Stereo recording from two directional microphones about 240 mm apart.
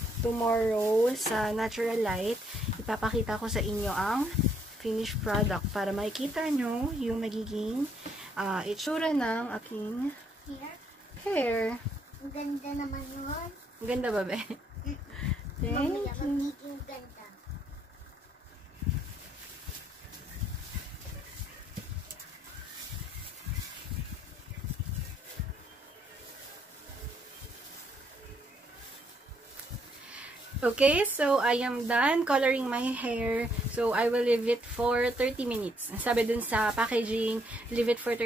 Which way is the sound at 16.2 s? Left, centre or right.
Left.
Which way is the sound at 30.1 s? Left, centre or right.
Centre.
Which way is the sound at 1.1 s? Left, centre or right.
Centre.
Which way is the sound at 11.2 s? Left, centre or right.
Centre.